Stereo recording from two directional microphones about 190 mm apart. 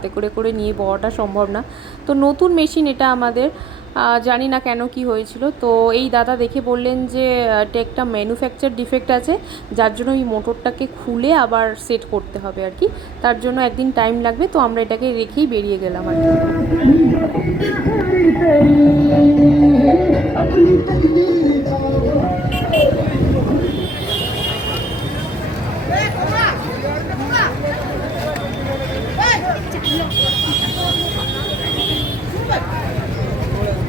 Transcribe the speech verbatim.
করে করে নিয়ে বওয়াটা সম্ভব না। তো নতুন মেশিন এটা আমাদের, জানি না কেন কি হয়েছিল। তো এই দাদা দেখে বললেন যে এটা একটা ম্যানুফ্যাকচার ডিফেক্ট আছে, যার জন্য এই মোটরটাকে খুলে আবার সেট করতে হবে আর কি, তার জন্য একদিন টাইম লাগবে। তো আমরা এটাকে রেখেই বেরিয়ে গেলাম আর কি।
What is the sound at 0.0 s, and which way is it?
A woman's voice, 25° right (ahead or behind).